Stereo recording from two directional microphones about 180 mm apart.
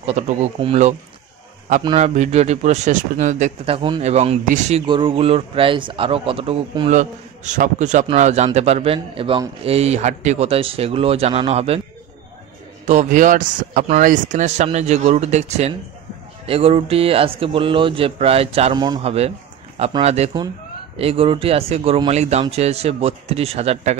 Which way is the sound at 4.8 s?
25° right (ahead or behind).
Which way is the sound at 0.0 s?
35° right (ahead or behind).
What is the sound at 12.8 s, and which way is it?
Speech, 45° right (ahead or behind).